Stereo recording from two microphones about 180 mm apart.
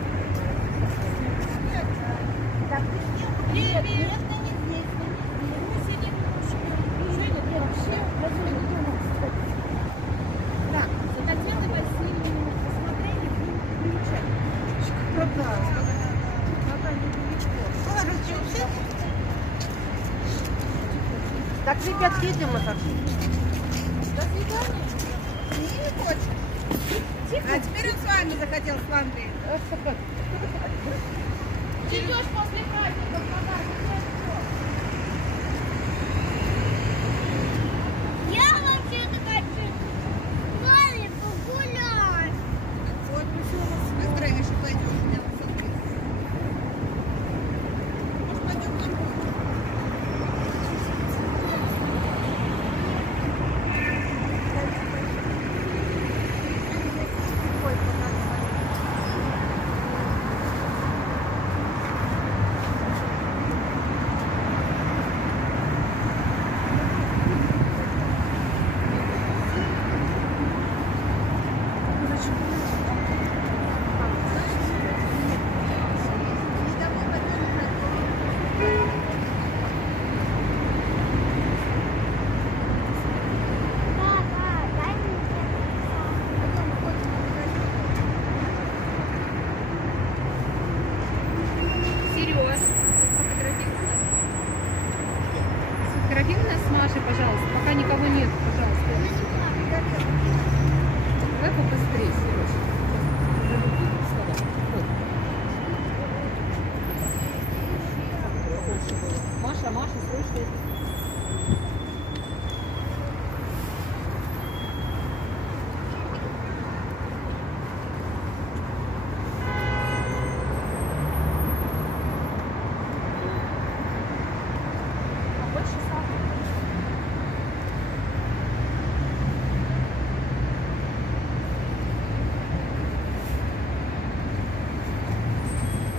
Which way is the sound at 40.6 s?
55° left (ahead or behind).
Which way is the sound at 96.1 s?
50° right (ahead or behind).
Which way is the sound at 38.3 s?
40° left (ahead or behind).